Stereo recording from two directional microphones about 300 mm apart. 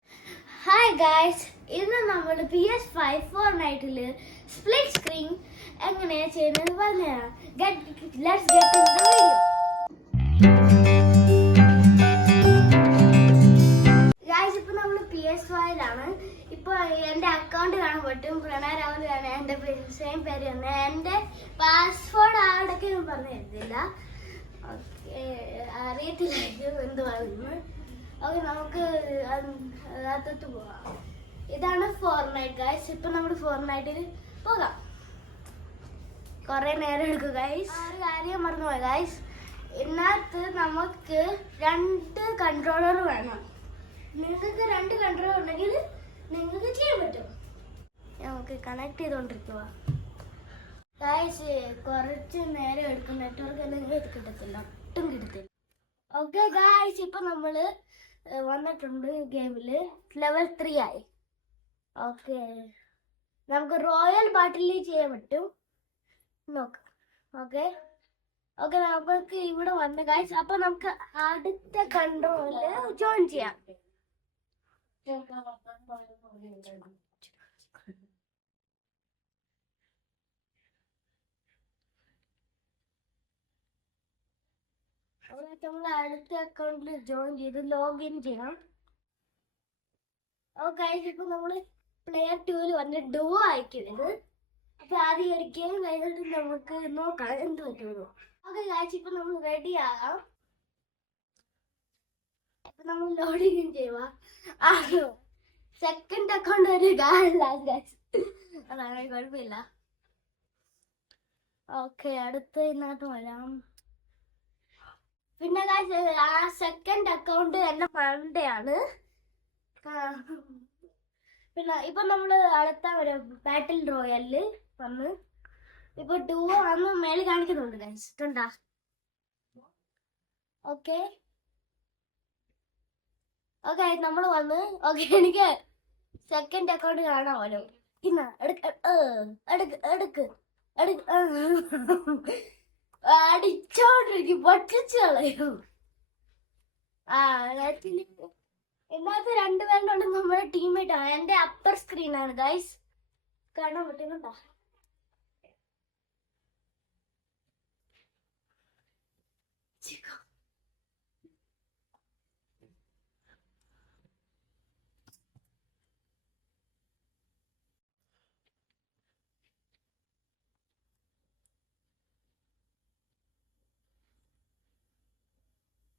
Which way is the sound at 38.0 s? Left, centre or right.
Centre.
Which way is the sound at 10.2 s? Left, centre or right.
Centre.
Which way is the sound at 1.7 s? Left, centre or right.
Centre.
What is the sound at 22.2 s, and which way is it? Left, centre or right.
Child singing, centre.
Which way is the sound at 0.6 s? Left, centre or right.
Centre.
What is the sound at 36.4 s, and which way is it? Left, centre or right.
A child's voice, centre.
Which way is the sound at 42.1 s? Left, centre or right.
Centre.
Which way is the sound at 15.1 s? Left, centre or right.
Centre.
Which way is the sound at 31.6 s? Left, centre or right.
Centre.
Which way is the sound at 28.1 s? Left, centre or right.
Centre.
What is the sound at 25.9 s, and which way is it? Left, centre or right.
A child's voice, centre.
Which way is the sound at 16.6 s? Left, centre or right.
Centre.